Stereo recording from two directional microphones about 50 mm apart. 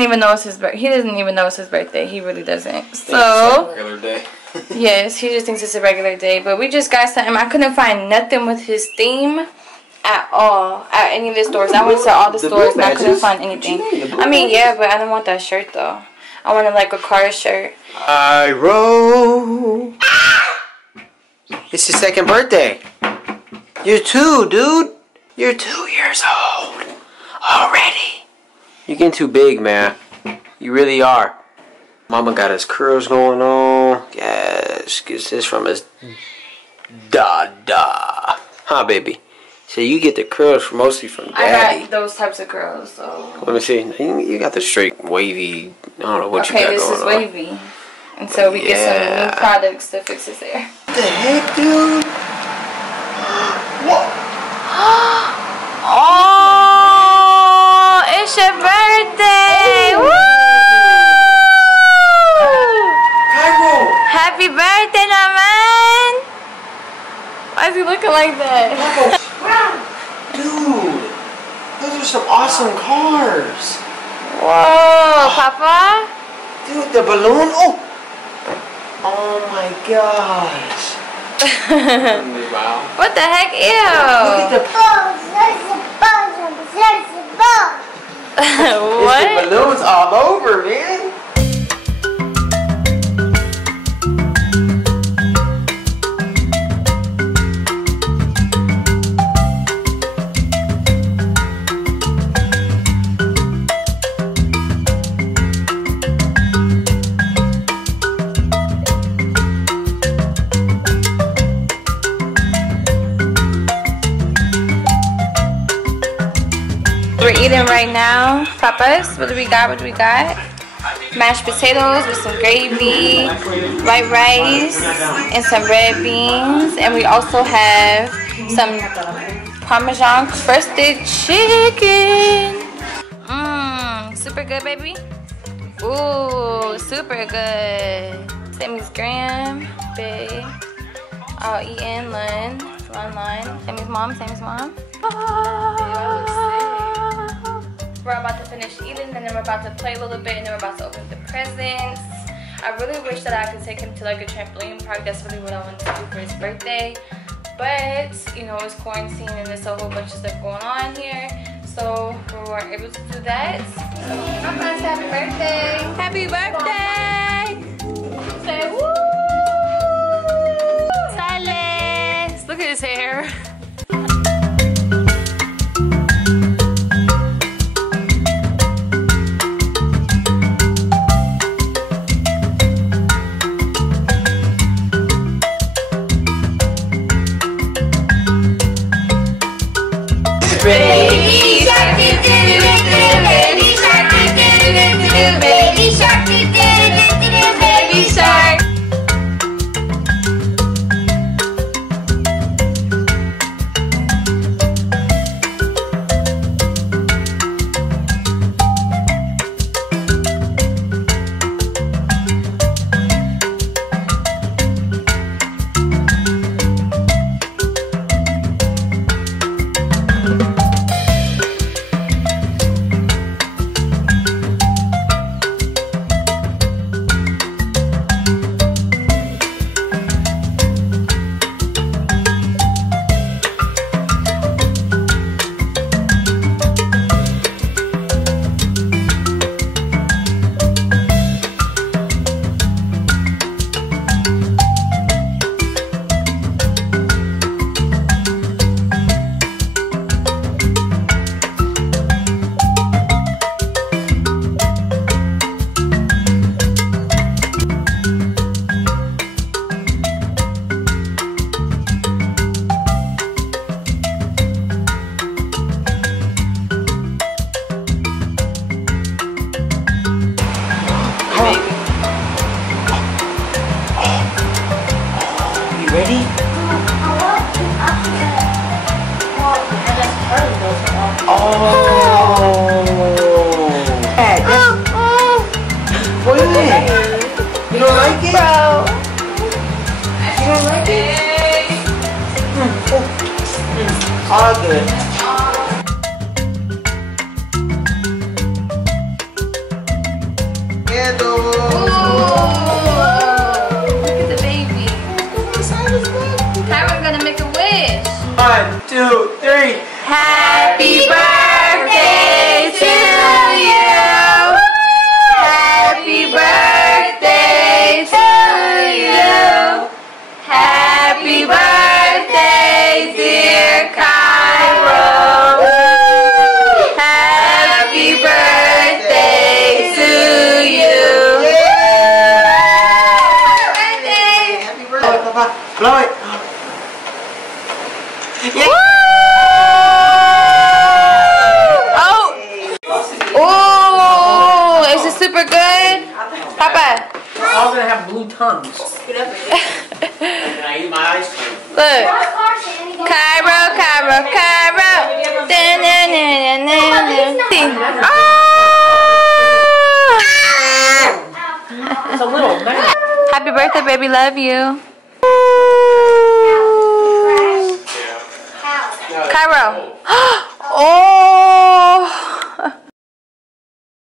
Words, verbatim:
Even though it's his birthday. He doesn't even know it's his birthday. He really doesn't. So, it's a regular day. Yes, he just thinks it's a regular day. But we just got something. I couldn't find nothing with his theme at all at any of the stores. I went to all the, the stores and I couldn't find anything. I mean, yeah, but I don't want that shirt though. I wanted like a car shirt. I roll. It's his second birthday. You're two, dude. You're two years old already. You're getting too big, man. You really are. Mama got his curls going on. Yes, gets this from his dada. Huh, baby? So you get the curls mostly from daddy. I got those types of curls, so. Let me see. You got the straight, wavy, I don't know what okay, you got going on. Okay, this is wavy. And so we yeah. get some new products to fix his hair. What the heck, dude? What? Oh, it's your birthday! Woo! Cairo! Happy birthday, man! Why is he looking like that? Dude, those are some awesome cars. Whoa, Papa! Dude, the balloon. Oh, oh my gosh! Wow! What the heck? Ew! Look at the balls. There's the balls. There's the balls. What? There's the balloons all over, man. We're eating right now. Papas, what do we got? What do we got? Mashed potatoes with some gravy, white rice, and some red beans. And we also have some Parmesan crusted chicken. Mmm, super good, baby. Ooh, super good. Sammy's gram, babe. All eating, Lun, Lun, Lun. Sammy's mom, Sammy's mom. Ah. We're about to finish eating and then we're about to play a little bit and then we're about to open the presents. I really wish that I could take him to like a trampoline park. That's really what I want to do for his birthday. But, you know, it's quarantine and there's a whole bunch of stuff going on here. So we weren't able to do that. So, Papa, happy birthday. Happy birthday. Say woo. Silas. Look at his hair. Baby shark do do do do, baby shark do do do do, baby shark do do do do, baby shark. Ready? Oh! Hey, what is it? You don't like it? Bro. You don't like it? Mm. Mm. All good. One, two, three. Happy birthday to you. Happy birthday to you. Happy birthday, dear Cairo. Happy birthday to you. Happy birthday. Happy birthday, Papa. Blow it. Yeah. Oh! Oh! Is it super good? Papa! We're all gonna have blue tongues. Can I eat my ice cream? Look! Cairo, Cairo, Cairo! Oh! It's a little nice. Happy birthday, baby. Love you. Cairo. Oh!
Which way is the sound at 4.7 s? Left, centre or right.
Centre.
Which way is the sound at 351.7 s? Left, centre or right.
Centre.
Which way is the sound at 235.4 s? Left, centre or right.
Centre.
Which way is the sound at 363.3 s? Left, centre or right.
Centre.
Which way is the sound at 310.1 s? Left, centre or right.
Right.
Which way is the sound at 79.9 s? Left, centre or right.
Centre.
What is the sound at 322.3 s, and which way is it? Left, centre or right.
Child singing, centre.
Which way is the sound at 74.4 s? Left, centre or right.
Centre.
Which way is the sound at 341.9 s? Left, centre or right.
Centre.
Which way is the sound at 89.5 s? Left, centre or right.
Centre.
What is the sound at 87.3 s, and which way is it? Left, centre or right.
A child's voice, centre.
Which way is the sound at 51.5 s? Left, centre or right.
Centre.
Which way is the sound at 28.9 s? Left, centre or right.
Centre.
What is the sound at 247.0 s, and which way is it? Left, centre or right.
Music, centre.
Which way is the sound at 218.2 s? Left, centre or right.
Centre.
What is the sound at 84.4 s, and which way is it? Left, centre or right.
A man's voice, right.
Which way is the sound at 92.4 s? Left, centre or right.
Centre.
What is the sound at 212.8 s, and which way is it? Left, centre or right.
Music, centre.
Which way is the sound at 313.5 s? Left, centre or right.
Right.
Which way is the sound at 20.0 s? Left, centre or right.
Centre.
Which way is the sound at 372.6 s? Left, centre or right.
Centre.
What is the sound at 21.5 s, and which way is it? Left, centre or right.
A woman's voice, centre.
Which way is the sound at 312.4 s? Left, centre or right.
Right.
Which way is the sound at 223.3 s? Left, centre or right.
Centre.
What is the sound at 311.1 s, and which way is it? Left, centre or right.
Music, centre.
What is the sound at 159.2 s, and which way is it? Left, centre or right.
A woman's voice, centre.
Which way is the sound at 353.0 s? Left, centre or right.
Centre.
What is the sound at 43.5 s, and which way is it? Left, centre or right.
Speech, centre.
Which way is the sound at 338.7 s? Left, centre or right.
Centre.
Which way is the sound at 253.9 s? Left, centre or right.
Centre.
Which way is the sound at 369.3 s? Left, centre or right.
Centre.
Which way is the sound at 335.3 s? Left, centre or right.
Centre.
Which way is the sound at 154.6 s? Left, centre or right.
Centre.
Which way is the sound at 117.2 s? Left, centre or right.
Centre.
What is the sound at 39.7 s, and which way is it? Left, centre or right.
Speech, centre.